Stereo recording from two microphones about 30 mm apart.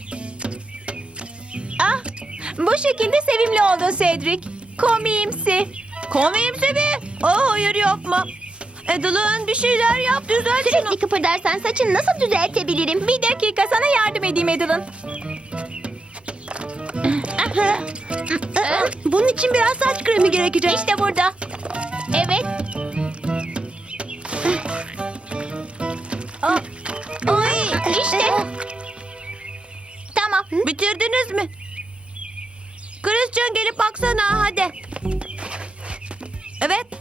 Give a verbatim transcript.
Ah, bu şekilde sevimli oldun Cedric. Komiyimsi. Komiyimsi mi? Oh, hayır yapma. Adeline bir şeyler yap, düzelt şunu. Sürekli kıpırdarsan saçını nasıl düzeltebilirim? Bir dakika, sana yardım edeyim Adeline. Bunun için biraz saç kremi gerekecek. İşte burada. Evet. Ay, işte. Tamam. Bitirdiniz mi? Christian gelip baksana hadi. Evet.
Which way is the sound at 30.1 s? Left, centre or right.
Right.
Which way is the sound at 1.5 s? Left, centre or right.
Right.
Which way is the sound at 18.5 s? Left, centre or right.
Right.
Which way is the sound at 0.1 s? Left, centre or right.
Right.